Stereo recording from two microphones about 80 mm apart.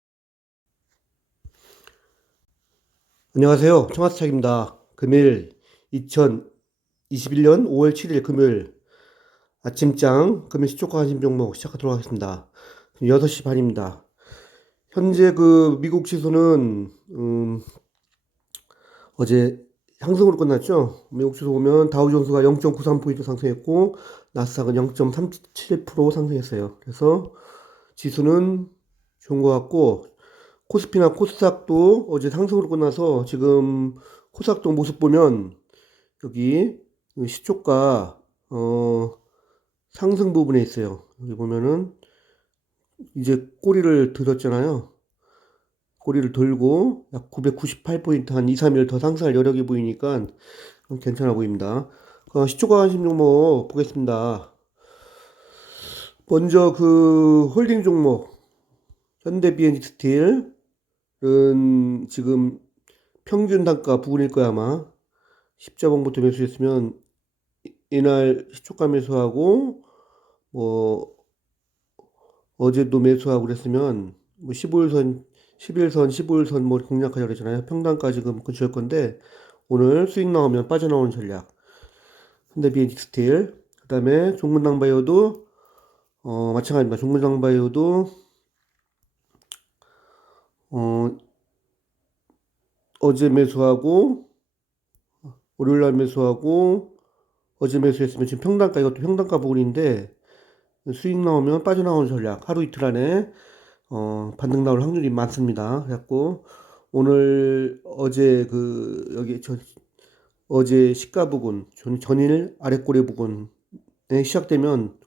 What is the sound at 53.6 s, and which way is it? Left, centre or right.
Speech, centre.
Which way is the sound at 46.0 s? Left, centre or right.
Centre.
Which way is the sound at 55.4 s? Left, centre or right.
Right.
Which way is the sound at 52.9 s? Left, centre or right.
Right.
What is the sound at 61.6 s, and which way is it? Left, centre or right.
Speech, centre.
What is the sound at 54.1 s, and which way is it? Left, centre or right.
Gasp, centre.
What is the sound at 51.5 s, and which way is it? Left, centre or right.
Speech, centre.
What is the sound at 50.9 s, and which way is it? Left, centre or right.
Speech, right.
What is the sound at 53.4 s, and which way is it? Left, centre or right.
Speech, centre.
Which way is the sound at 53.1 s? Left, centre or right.
Right.